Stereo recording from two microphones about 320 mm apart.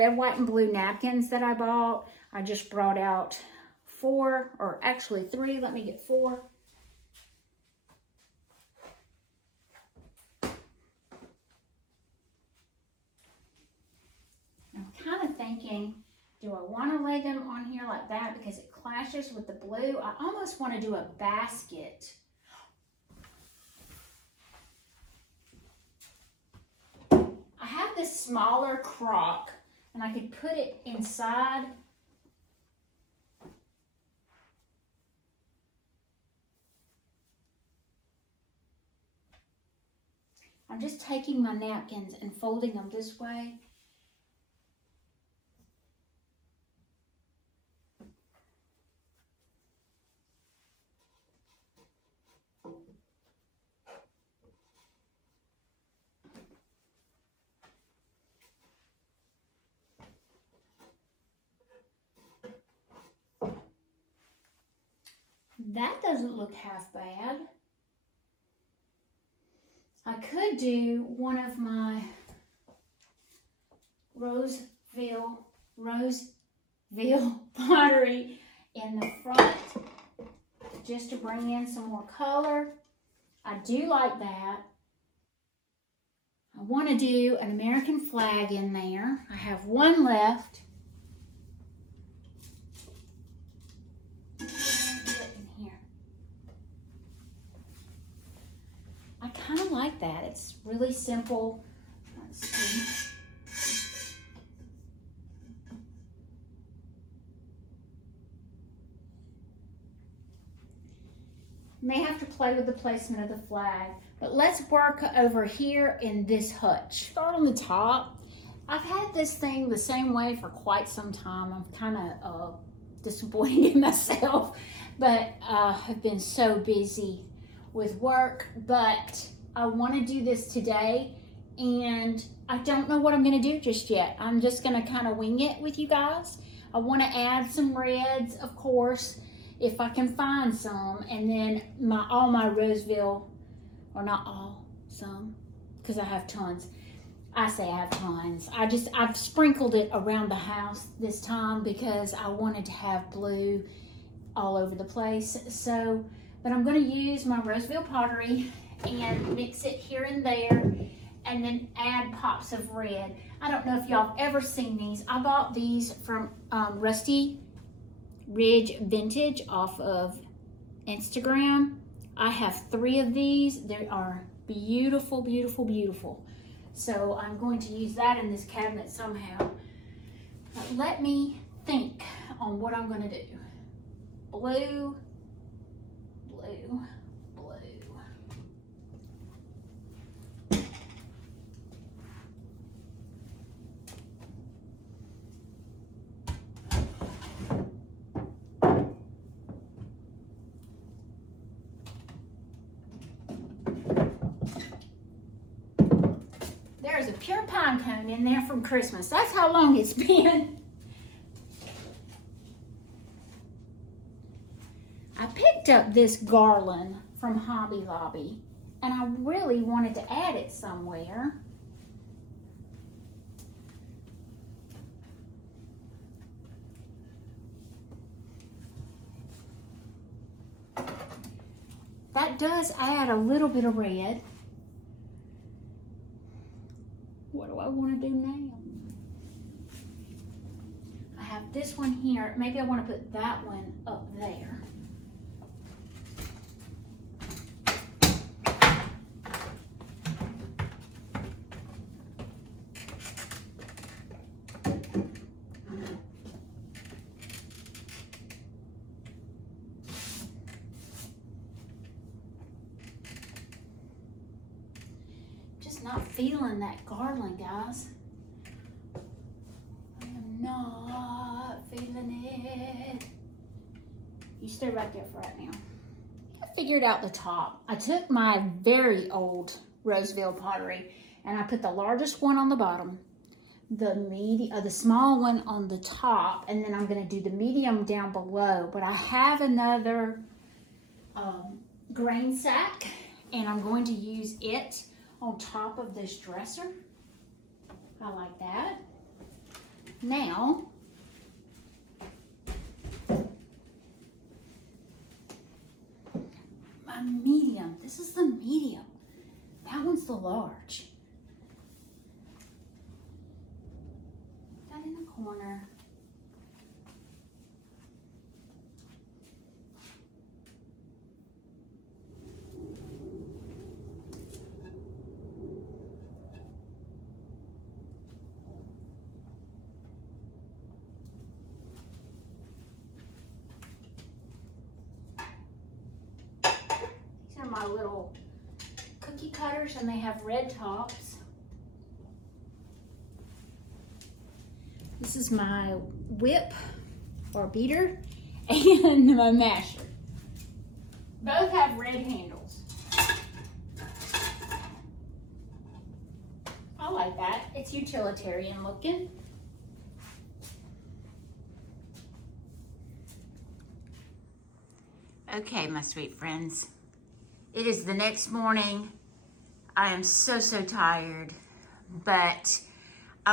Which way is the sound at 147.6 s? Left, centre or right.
Centre.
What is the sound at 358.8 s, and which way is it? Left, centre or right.
A woman's voice, centre.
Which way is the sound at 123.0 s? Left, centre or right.
Centre.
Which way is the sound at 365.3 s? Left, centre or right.
Centre.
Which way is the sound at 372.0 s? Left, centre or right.
Centre.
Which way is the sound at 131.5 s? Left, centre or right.
Centre.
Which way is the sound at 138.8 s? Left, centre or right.
Centre.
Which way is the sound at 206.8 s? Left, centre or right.
Centre.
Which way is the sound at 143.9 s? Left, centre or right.
Centre.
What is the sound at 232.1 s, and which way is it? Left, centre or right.
A woman's voice, centre.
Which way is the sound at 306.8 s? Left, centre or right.
Centre.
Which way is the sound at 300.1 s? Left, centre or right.
Centre.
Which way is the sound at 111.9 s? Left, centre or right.
Left.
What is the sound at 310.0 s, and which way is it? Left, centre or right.
A woman's voice, centre.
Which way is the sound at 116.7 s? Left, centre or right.
Left.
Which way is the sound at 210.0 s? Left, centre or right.
Left.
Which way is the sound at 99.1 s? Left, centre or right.
Centre.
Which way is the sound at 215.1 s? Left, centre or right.
Left.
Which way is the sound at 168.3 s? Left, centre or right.
Centre.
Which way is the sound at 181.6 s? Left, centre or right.
Centre.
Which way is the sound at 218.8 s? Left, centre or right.
Centre.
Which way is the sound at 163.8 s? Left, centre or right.
Centre.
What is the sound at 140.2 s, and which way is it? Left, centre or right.
A woman's voice, centre.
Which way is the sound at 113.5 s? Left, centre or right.
Left.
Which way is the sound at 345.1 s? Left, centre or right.
Left.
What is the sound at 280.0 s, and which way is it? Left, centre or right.
A woman's voice, centre.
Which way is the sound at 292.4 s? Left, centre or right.
Left.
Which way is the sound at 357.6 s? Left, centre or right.
Centre.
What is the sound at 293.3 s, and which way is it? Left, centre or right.
A woman's voice, centre.